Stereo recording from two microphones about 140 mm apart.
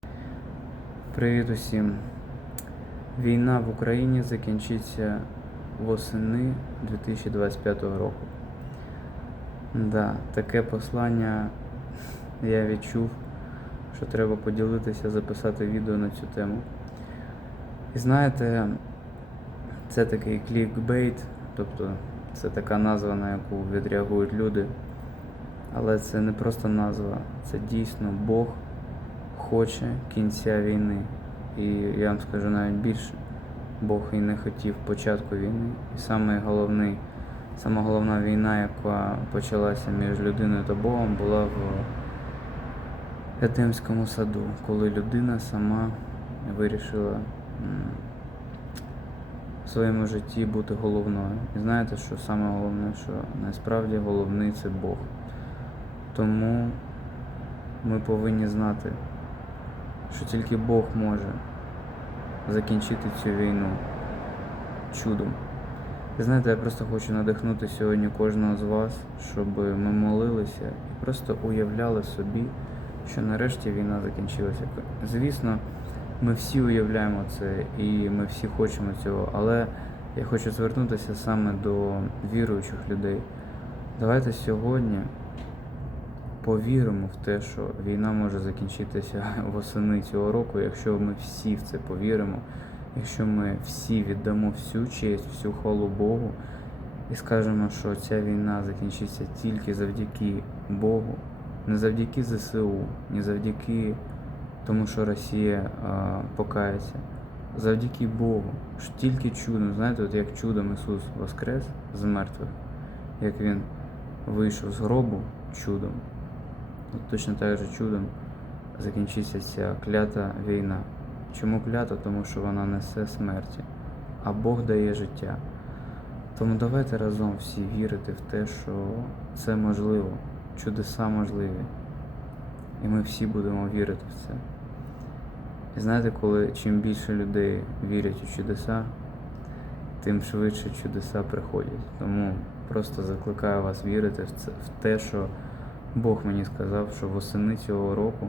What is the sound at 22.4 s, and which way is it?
Speech, 15° left (ahead or behind).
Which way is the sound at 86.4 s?
20° left (ahead or behind).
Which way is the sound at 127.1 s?
20° left (ahead or behind).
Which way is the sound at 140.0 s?
20° left (ahead or behind).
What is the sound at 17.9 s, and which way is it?
Speech, 15° left (ahead or behind).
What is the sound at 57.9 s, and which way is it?
Speech, 20° left (ahead or behind).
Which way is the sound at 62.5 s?
20° left (ahead or behind).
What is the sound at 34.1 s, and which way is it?
Speech, 20° left (ahead or behind).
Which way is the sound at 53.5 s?
20° left (ahead or behind).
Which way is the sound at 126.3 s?
20° left (ahead or behind).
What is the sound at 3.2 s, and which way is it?
Speech, 20° left (ahead or behind).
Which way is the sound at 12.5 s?
20° left (ahead or behind).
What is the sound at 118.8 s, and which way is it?
Speech, 20° left (ahead or behind).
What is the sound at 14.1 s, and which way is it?
Speech, 20° left (ahead or behind).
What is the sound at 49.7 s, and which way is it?
Speech, 20° left (ahead or behind).